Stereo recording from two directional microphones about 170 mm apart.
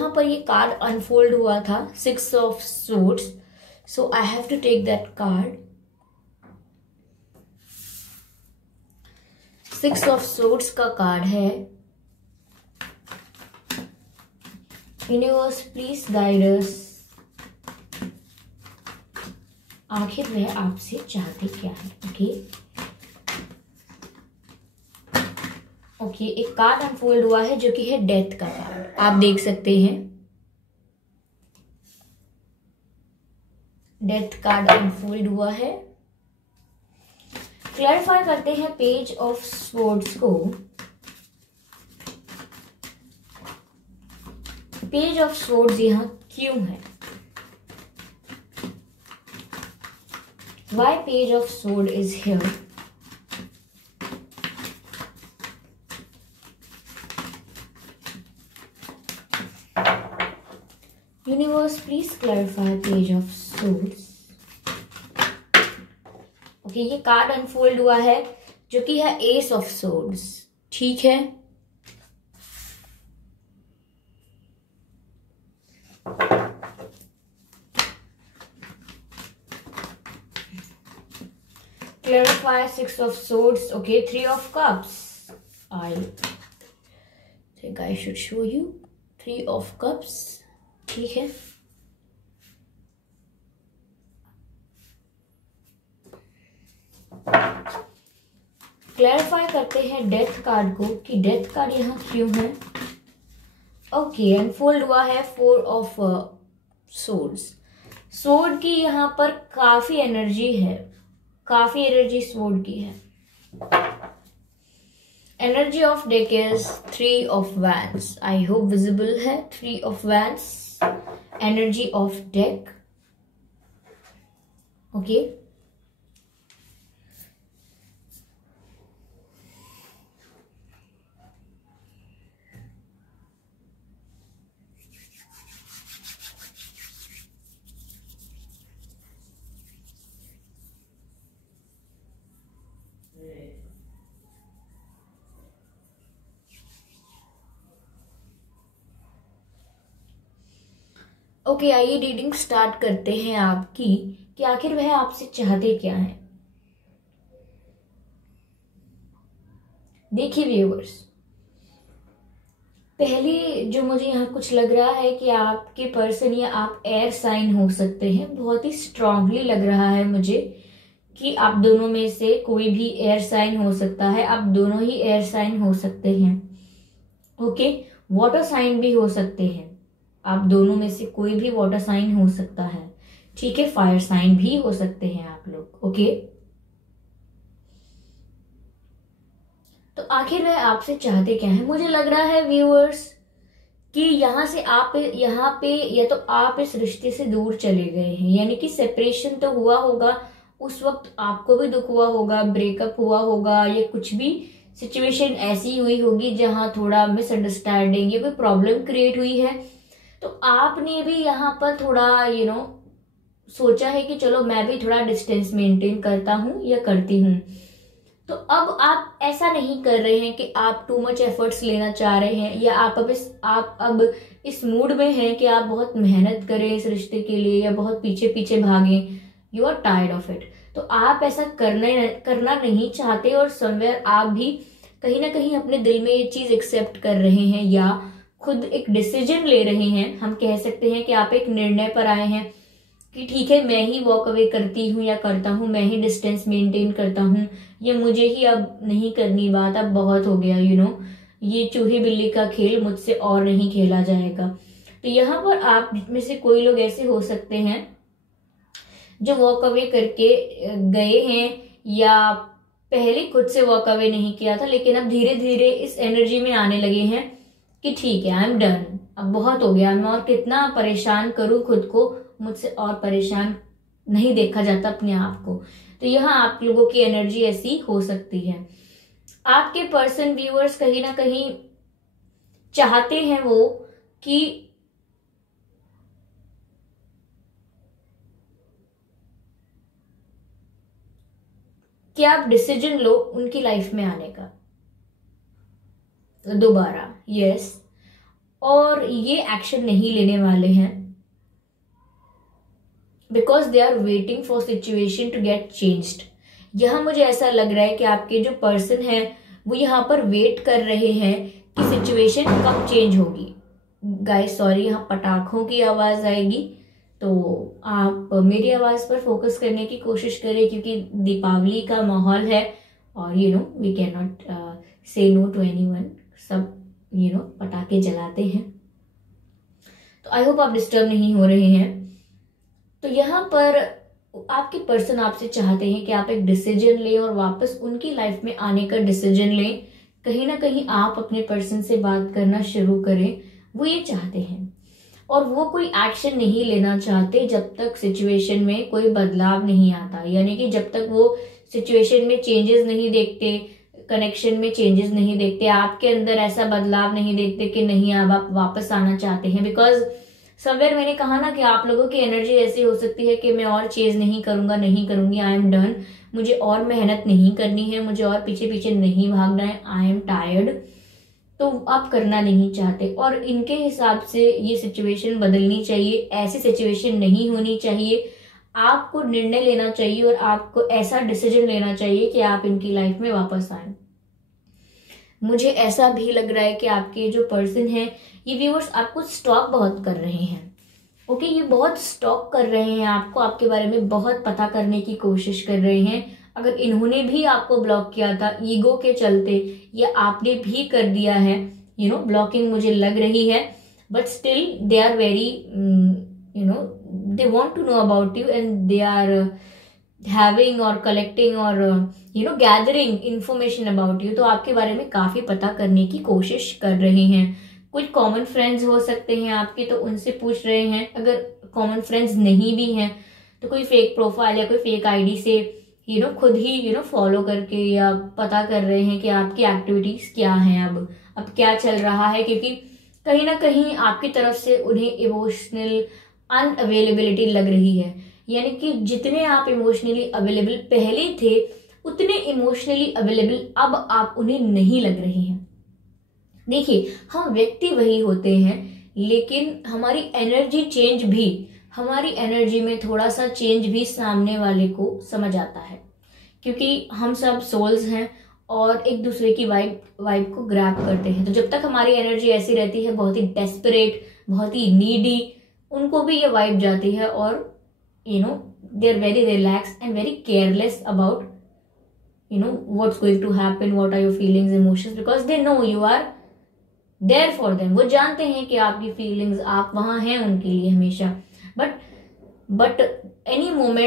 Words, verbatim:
यहाँ पर ये कार्ड अनफोल्ड हुआ था, six of swords, so I have to take that card. Six of swords का कार्ड है. Universe please guide us. आखिर वह आपसे चाहते क्या है. ओके ओके एक कार्ड अनफोल्ड हुआ है जो कि है डेथ का कार्ड. आप देख सकते हैं डेथ कार्ड अनफोल्ड हुआ है. क्लैरिफाई करते हैं पेज ऑफ स्वॉर्ड्स को. पेज ऑफ स्वॉर्ड्स यहां क्यों है? Why page of sword is here? Universe, please clarify page of swords. Okay okay, ये कार्ड अनफोल्ड हुआ है जो कि है एस ऑफ सोर्ड्स. ठीक है, clarify six of swords. Okay, three of cups. I think I should show you three of cups. ठीक है, क्लैरिफाई करते हैं डेथ कार्ड को कि डेथ कार्ड यहाँ क्यों है. ओके, अनफोल्ड हुआ है फोर ऑफ सोर्ड्स. सोर्ड की यहाँ पर काफी एनर्जी है, काफी एनर्जी स्वॉर्ड की है. Energy of deck is three of wands. I hope visible है. Three of wands, energy of deck. Okay, okay okay, आइए रीडिंग स्टार्ट करते हैं आपकी कि आखिर वह आपसे चाहते क्या है. देखिए व्यूअर्स, पहले जो मुझे यहाँ कुछ लग रहा है कि आपके पर्सन या आप एयर साइन हो सकते हैं. बहुत ही स्ट्रांगली लग रहा है मुझे कि आप दोनों में से कोई भी एयर साइन हो सकता है. आप दोनों ही एयर साइन हो सकते हैं. ओके, वाटर साइन भी हो सकते हैं. आप दोनों में से कोई भी वाटर साइन हो सकता है. ठीक है, फायर साइन भी हो सकते हैं आप लोग. ओके, तो आखिर वह आपसे चाहते क्या है? मुझे लग रहा है व्यूअर्स कि यहां से आप यहाँ पे या तो आप इस रिश्ते से दूर चले गए हैं, यानी कि सेपरेशन तो हुआ होगा. उस वक्त आपको भी दुख हुआ होगा, ब्रेकअप हुआ होगा, या कुछ भी सिचुएशन ऐसी हुई होगी जहां थोड़ा मिसअंडरस्टैंडिंग या कोई प्रॉब्लम क्रिएट हुई है. तो आपने भी यहाँ पर थोड़ा यू नो सोचा है कि चलो मैं भी थोड़ा डिस्टेंस मेंटेन करता हूँ या करती हूँ. तो अब आप ऐसा नहीं कर रहे हैं कि आप टू मच एफर्ट्स लेना चाह रहे हैं, या आप अब इस आप अब इस मूड में हैं कि आप बहुत मेहनत करें इस रिश्ते के लिए या बहुत पीछे पीछे भागें. You are tired of it. तो आप ऐसा करना करना नहीं चाहते, और समवेयर आप भी कहीं ना कहीं अपने दिल में ये चीज एक्सेप्ट कर रहे हैं या खुद एक डिसीजन ले रहे हैं. हम कह सकते हैं कि आप एक निर्णय पर आए हैं कि ठीक है, मैं ही वॉक अवे करती हूँ या करता हूँ, मैं ही डिस्टेंस मेंटेन करता हूँ, ये मुझे ही अब नहीं करनी बात, अब बहुत हो गया. यू नो ये चूहे बिल्ली का खेल मुझसे और नहीं खेला जाएगा. तो यहाँ पर आप में से कोई लोग ऐसे हो सकते हैं जो वॉक अवे करके गए हैं या पहले खुद से वॉक अवे नहीं किया था, लेकिन अब धीरे धीरे इस एनर्जी में आने लगे हैं कि ठीक है, आई एम डन, अब बहुत हो गया, मैं और कितना परेशान करूं खुद को, मुझसे और परेशान नहीं देखा जाता अपने आप को। तो यहाँ आप लोगों की एनर्जी ऐसी हो सकती है। आपके पर्सन व्यूअर्स कहीं ना कहीं चाहते हैं वो कि कि आप डिसीजन लो उनकी लाइफ में आने का तो दोबारा, यस, और ये एक्शन नहीं लेने वाले हैं because they are waiting for situation to get changed. यहां मुझे ऐसा लग रहा है कि आपके जो पर्सन है वो यहाँ पर वेट कर रहे हैं कि सिचुएशन कब चेंज होगी। गाइस सॉरी, यहाँ पटाखों की आवाज आएगी तो आप मेरी आवाज पर फोकस करने की कोशिश करें, क्योंकि दीपावली का माहौल है और you know we can not से नो टू एनीवन, सब यू नो पटाखे जलाते हैं, तो आई होप आप डिस्टर्ब नहीं हो रहे हैं। तो यहाँ पर आपके पर्सन आपसे चाहते हैं कि आप एक डिसीजन लें और वापस उनकी लाइफ में आने का डिसीजन लें। कहीं ना कहीं आप अपने पर्सन से बात करना शुरू करें, वो ये चाहते हैं, और वो कोई एक्शन नहीं लेना चाहते जब तक सिचुएशन में कोई बदलाव नहीं आता, यानी कि जब तक वो सिचुएशन में चेंजेस नहीं देखते, कनेक्शन में चेंजेस नहीं देखते, आपके अंदर ऐसा बदलाव नहीं देखते कि नहीं अब आप वापस आना चाहते हैं। बिकॉज समवेयर मैंने कहा ना कि आप लोगों की एनर्जी ऐसी हो सकती है कि मैं और चेंज नहीं करूंगा, नहीं करूंगी, आई एम डन, मुझे और मेहनत नहीं करनी है, मुझे और पीछे पीछे नहीं भागना है, आई एम टायर्ड, तो आप करना नहीं चाहते। और इनके हिसाब से ये सिचुएशन बदलनी चाहिए, ऐसी सिचुएशन नहीं होनी चाहिए। आपको निर्णय लेना चाहिए और आपको ऐसा डिसीजन लेना चाहिए कि आप इनकी लाइफ में वापस आए। मुझे ऐसा भी लग रहा है कि आपके जो पर्सन है, ये व्यूअर्स आपको स्टॉक बहुत कर रहे हैं। ओके, ये बहुत स्टॉक कर रहे हैं आपको, आपके बारे में बहुत पता करने की कोशिश कर रहे हैं। अगर इन्होंने भी आपको ब्लॉक किया था ईगो के चलते, या आपने भी कर दिया है, यू नो ब्लॉकिंग मुझे लग रही है, but still they are very you know they want to know about you and they are having और कलेक्टिंग और you know gathering information about you. तो आपके बारे में काफी पता करने की कोशिश कर रहे हैं। कुछ कॉमन फ्रेंड्स हो सकते हैं आपके, तो उनसे पूछ रहे हैं। अगर कॉमन फ्रेंड्स नहीं भी हैं तो कोई फेक प्रोफाइल या कोई फेक आईडी से यू नो खुद ही यू नो फॉलो करके या पता कर रहे हैं कि आपकी एक्टिविटीज क्या हैं, अब अब क्या चल रहा है, क्योंकि कहीं ना कहीं आपकी तरफ से उन्हें इमोशनल अनअवेलेबिलिटी लग रही है। यानी कि जितने आप इमोशनली अवेलेबल पहले थे, उतने इमोशनली अवेलेबल अब आप उन्हें नहीं लग रहे हैं। देखिए, हम व्यक्ति वही होते हैं, लेकिन हमारी एनर्जी चेंज भी, हमारी एनर्जी में थोड़ा सा चेंज भी सामने वाले को समझ आता है, क्योंकि हम सब सोल्स हैं और एक दूसरे की वाइब वाइब को ग्रैब करते हैं। तो जब तक हमारी एनर्जी ऐसी रहती है, बहुत ही डेस्परेट, बहुत ही नीडी, उनको भी ये वाइब जाती है और you know they are very relax and very careless about you know what's going to happen, what are your feelings, emotions, because they know you are there for them. वो जानते हैं कि आपकी फीलिंग्स, आप वहां हैं उनके लिए हमेशा। But but any moment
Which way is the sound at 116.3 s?
45° left (ahead or behind).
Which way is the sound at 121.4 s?
40° left (ahead or behind).